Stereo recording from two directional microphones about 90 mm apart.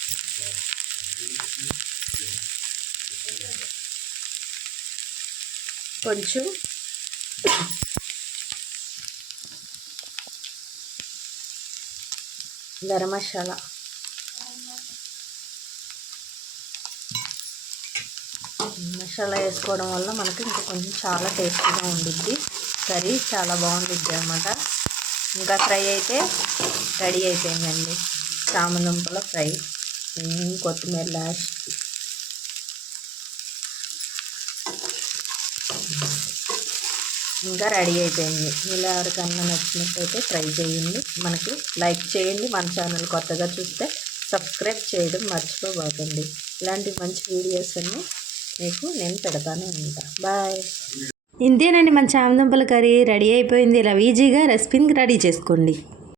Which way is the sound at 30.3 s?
Centre (ahead or behind).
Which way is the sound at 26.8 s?
Centre (ahead or behind).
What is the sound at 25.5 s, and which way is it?
Speech, 5° left (ahead or behind).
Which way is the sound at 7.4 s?
15° right (ahead or behind).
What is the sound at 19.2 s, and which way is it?
Speech, 10° left (ahead or behind).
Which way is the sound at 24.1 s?
5° left (ahead or behind).